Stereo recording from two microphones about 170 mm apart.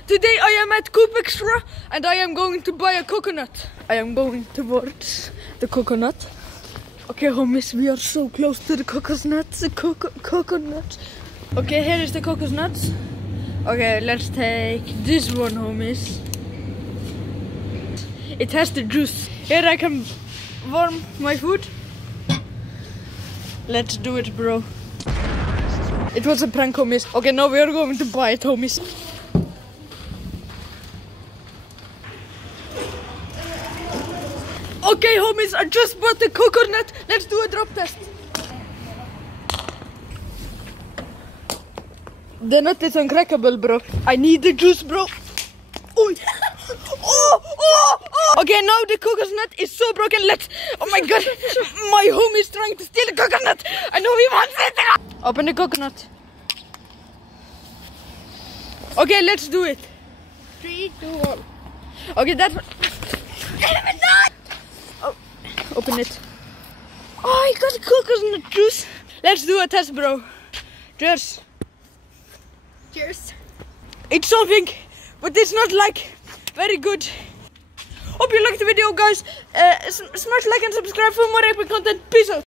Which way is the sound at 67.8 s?
Centre (ahead or behind).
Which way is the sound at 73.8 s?
5° right (ahead or behind).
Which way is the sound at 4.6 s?
10° right (ahead or behind).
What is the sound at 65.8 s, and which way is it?
Speech, 10° left (ahead or behind).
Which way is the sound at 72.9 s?
90° left.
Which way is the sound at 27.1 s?
5° right (ahead or behind).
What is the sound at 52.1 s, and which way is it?
Speech, 30° right (ahead or behind).